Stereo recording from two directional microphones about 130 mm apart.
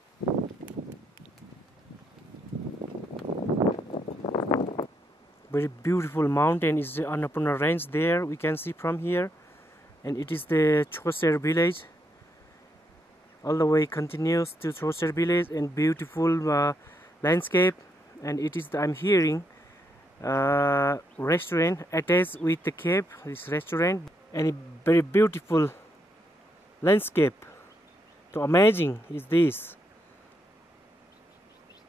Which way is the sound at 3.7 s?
50° left (ahead or behind).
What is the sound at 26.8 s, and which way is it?
Speech, 15° left (ahead or behind).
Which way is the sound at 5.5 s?
20° left (ahead or behind).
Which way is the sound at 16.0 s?
20° left (ahead or behind).